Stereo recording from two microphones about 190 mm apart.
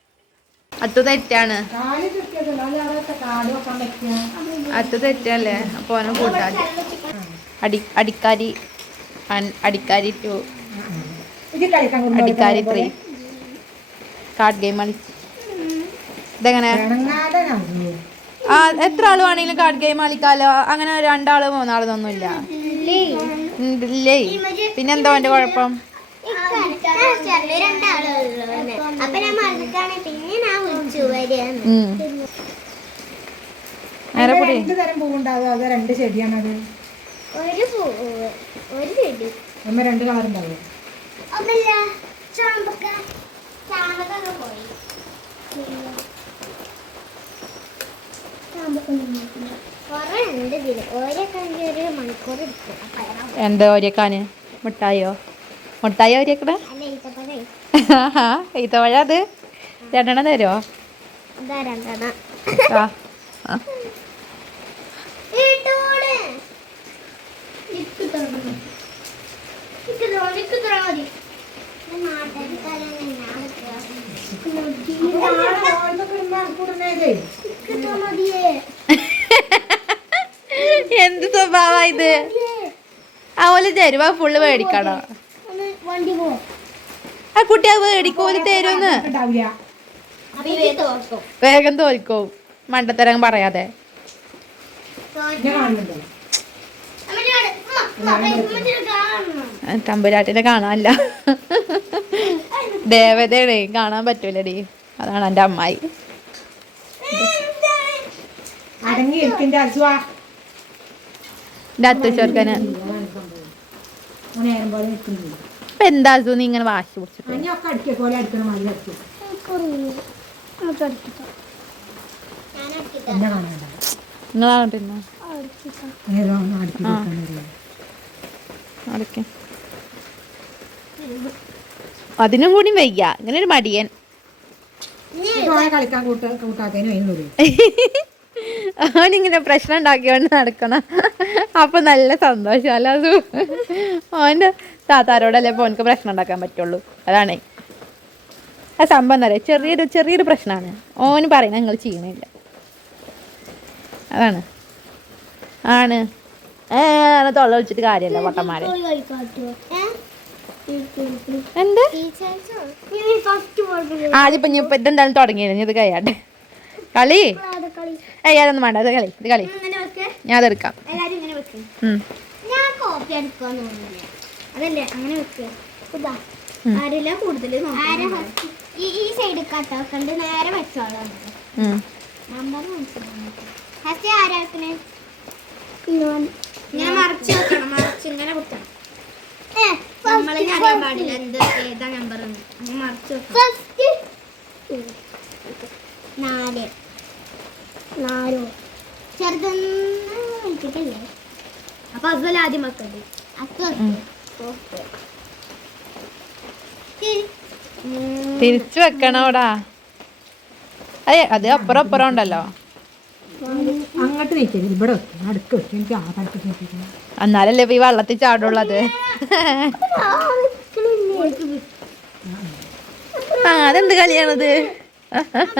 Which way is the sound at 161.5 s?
Centre (ahead or behind).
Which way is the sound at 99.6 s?
5° right (ahead or behind).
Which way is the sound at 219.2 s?
5° left (ahead or behind).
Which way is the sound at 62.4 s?
15° right (ahead or behind).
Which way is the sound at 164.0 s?
5° right (ahead or behind).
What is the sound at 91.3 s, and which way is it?
Speech, centre (ahead or behind).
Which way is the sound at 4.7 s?
5° left (ahead or behind).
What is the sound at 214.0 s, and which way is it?
Speech, 15° left (ahead or behind).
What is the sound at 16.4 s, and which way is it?
A woman's voice, centre (ahead or behind).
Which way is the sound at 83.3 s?
Centre (ahead or behind).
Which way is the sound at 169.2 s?
5° right (ahead or behind).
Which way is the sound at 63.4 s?
10° right (ahead or behind).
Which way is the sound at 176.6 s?
Centre (ahead or behind).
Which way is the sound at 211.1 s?
Centre (ahead or behind).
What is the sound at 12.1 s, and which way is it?
A woman's voice, centre (ahead or behind).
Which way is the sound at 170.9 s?
10° right (ahead or behind).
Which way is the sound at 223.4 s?
5° right (ahead or behind).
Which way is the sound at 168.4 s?
15° right (ahead or behind).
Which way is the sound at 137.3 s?
Centre (ahead or behind).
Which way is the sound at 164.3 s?
20° right (ahead or behind).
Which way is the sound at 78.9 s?
5° right (ahead or behind).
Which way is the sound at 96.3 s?
15° right (ahead or behind).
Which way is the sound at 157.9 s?
5° right (ahead or behind).